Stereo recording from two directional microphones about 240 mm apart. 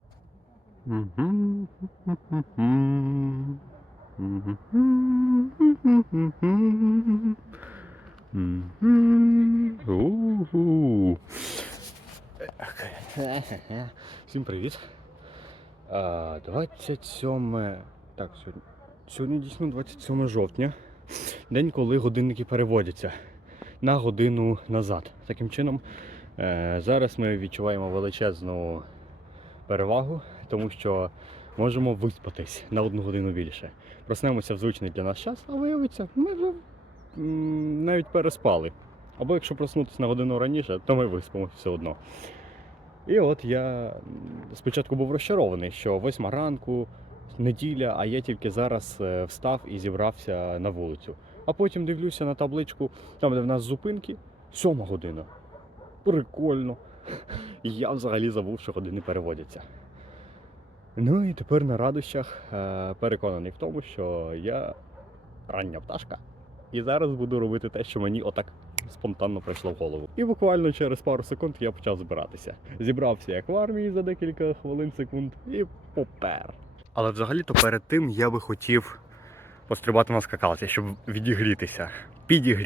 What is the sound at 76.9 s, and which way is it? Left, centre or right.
Speech, centre.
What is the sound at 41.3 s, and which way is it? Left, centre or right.
Speech, right.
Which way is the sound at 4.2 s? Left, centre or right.
Centre.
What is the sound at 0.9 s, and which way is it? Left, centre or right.
Speech, centre.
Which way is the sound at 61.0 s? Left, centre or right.
Right.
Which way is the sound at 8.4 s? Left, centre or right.
Centre.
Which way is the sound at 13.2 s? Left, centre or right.
Right.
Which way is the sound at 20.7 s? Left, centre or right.
Right.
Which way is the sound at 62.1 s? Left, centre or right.
Right.